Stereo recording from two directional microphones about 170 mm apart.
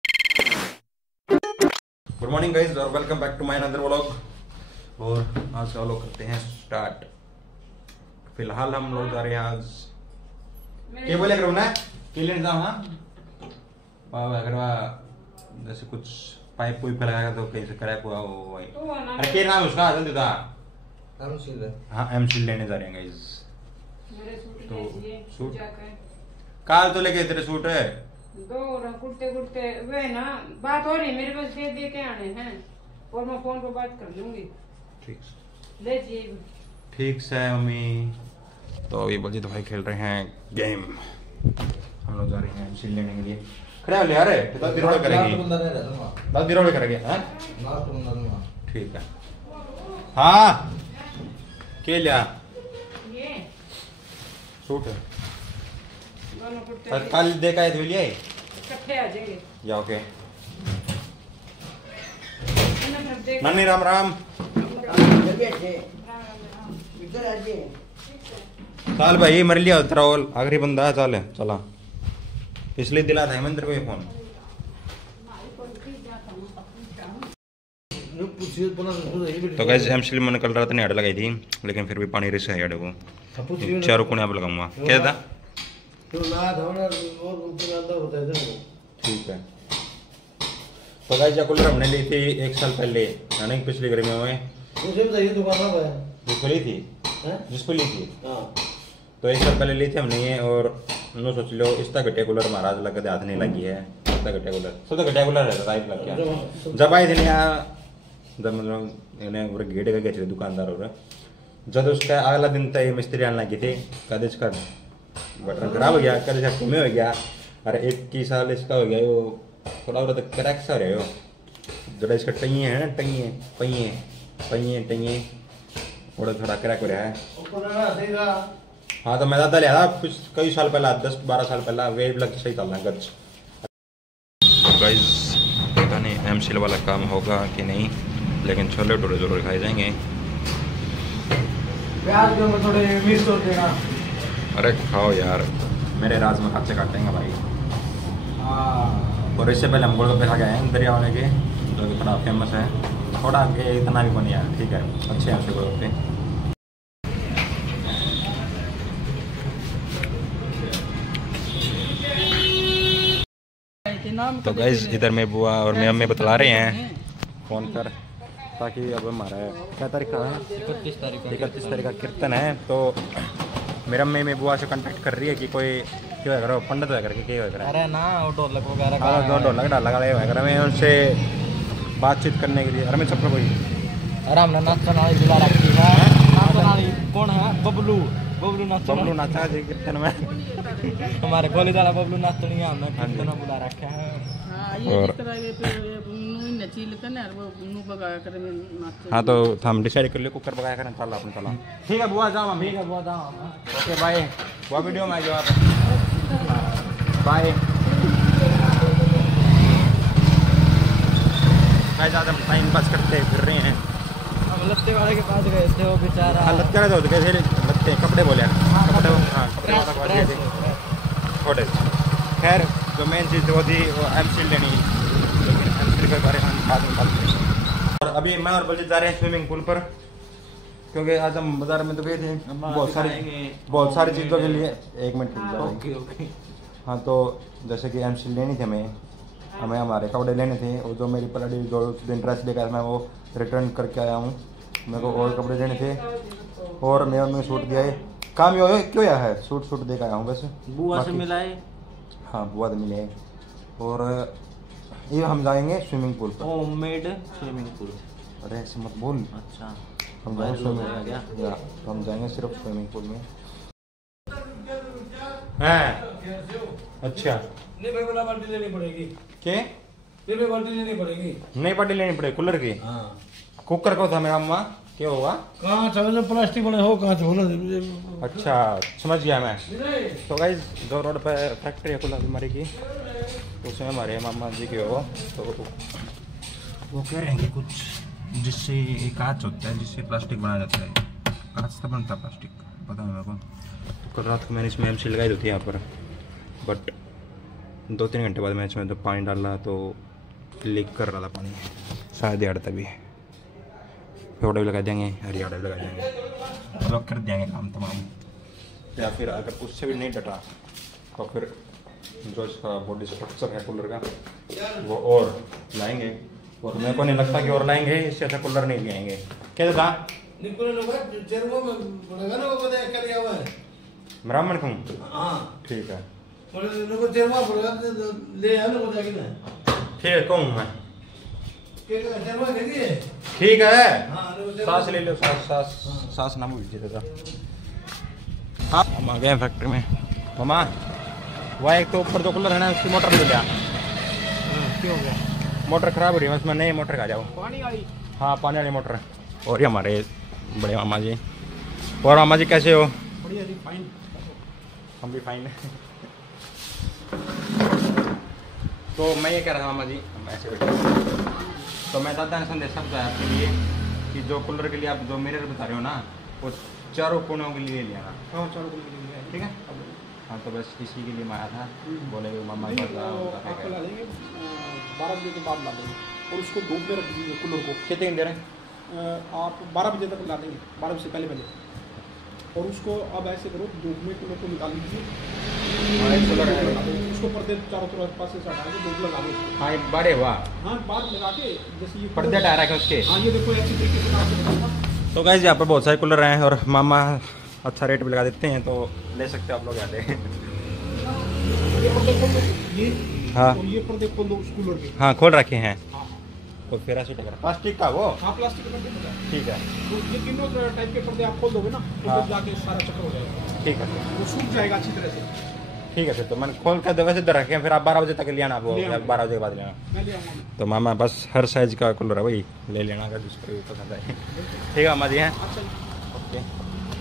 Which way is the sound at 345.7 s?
20° right (ahead or behind).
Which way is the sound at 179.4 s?
15° right (ahead or behind).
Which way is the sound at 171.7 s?
15° right (ahead or behind).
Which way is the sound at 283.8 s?
15° right (ahead or behind).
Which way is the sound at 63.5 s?
20° right (ahead or behind).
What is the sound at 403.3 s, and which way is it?
Speech, 15° left (ahead or behind).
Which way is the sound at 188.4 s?
45° right (ahead or behind).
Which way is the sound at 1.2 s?
Centre (ahead or behind).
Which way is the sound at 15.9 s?
15° right (ahead or behind).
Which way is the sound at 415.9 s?
25° right (ahead or behind).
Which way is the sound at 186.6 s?
35° right (ahead or behind).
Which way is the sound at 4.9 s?
10° right (ahead or behind).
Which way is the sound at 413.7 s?
20° right (ahead or behind).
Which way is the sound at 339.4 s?
5° left (ahead or behind).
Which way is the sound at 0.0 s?
Centre (ahead or behind).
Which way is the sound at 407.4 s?
20° right (ahead or behind).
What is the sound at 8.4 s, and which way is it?
A man's voice, 5° right (ahead or behind).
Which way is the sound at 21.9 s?
10° right (ahead or behind).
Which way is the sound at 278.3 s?
15° right (ahead or behind).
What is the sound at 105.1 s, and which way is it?
Speech, 15° right (ahead or behind).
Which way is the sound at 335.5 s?
25° right (ahead or behind).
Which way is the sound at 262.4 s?
Centre (ahead or behind).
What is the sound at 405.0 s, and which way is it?
A man's voice, 5° left (ahead or behind).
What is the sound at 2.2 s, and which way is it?
A man's voice, 15° right (ahead or behind).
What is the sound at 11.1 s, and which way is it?
A man's voice, 10° right (ahead or behind).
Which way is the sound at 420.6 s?
10° left (ahead or behind).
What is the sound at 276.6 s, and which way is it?
A man's voice, 30° left (ahead or behind).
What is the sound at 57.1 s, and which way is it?
A man's voice, 25° right (ahead or behind).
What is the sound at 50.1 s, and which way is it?
A man's voice, 10° right (ahead or behind).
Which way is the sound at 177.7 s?
55° right (ahead or behind).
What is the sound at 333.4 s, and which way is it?
Speech, 10° right (ahead or behind).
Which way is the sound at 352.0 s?
5° left (ahead or behind).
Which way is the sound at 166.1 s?
5° left (ahead or behind).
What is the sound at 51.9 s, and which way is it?
A man's voice, 10° right (ahead or behind).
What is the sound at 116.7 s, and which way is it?
Speech, 15° right (ahead or behind).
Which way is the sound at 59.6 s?
20° right (ahead or behind).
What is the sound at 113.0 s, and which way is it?
Speech, 5° right (ahead or behind).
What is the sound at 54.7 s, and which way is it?
A man's voice, 20° right (ahead or behind).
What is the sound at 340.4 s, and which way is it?
Speech, 10° right (ahead or behind).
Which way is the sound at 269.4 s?
15° right (ahead or behind).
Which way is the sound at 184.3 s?
60° right (ahead or behind).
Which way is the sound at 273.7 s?
10° right (ahead or behind).